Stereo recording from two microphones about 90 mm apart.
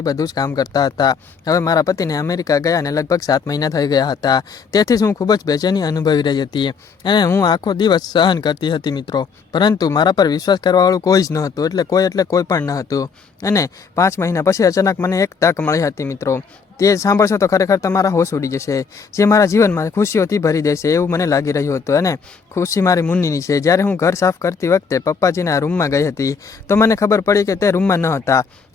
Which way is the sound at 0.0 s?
45° left (ahead or behind).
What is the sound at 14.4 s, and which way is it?
A man's voice, 35° left (ahead or behind).